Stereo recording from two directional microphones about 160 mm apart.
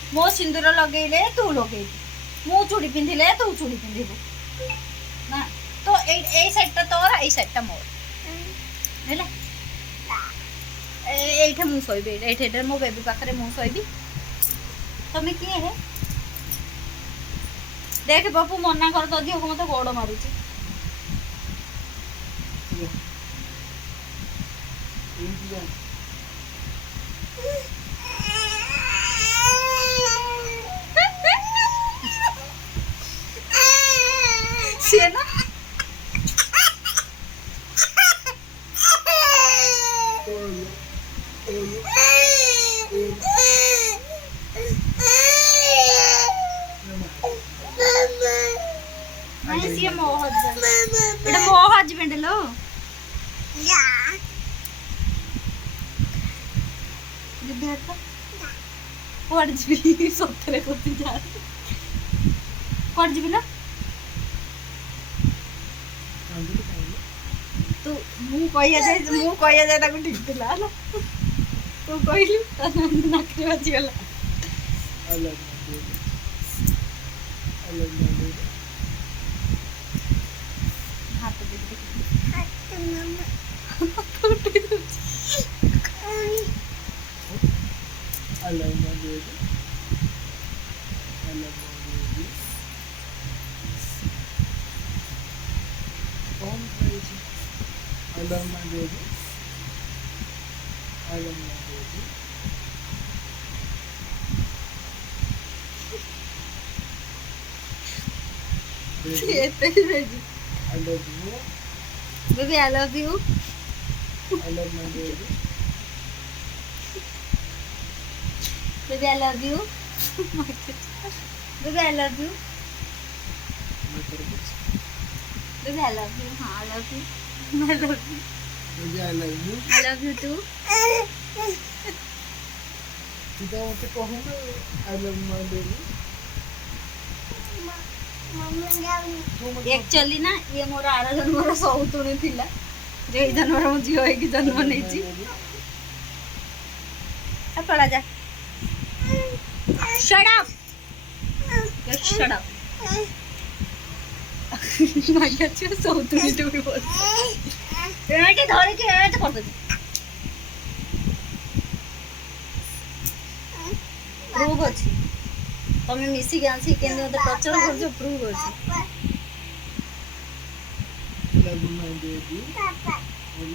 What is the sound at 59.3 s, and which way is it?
Speech, 10° left (ahead or behind).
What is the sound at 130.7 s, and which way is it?
Baby cry, 15° right (ahead or behind).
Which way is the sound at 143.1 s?
10° left (ahead or behind).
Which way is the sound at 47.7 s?
25° right (ahead or behind).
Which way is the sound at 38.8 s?
20° right (ahead or behind).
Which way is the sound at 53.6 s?
20° right (ahead or behind).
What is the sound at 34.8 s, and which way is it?
Children playing, 15° left (ahead or behind).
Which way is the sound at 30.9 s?
15° left (ahead or behind).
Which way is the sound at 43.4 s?
20° right (ahead or behind).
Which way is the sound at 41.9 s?
25° right (ahead or behind).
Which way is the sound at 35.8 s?
25° right (ahead or behind).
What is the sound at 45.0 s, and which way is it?
Baby cry, 20° right (ahead or behind).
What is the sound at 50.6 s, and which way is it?
Speech, 15° right (ahead or behind).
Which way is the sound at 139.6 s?
5° left (ahead or behind).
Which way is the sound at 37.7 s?
25° right (ahead or behind).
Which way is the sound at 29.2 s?
15° right (ahead or behind).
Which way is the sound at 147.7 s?
10° left (ahead or behind).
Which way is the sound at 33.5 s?
25° right (ahead or behind).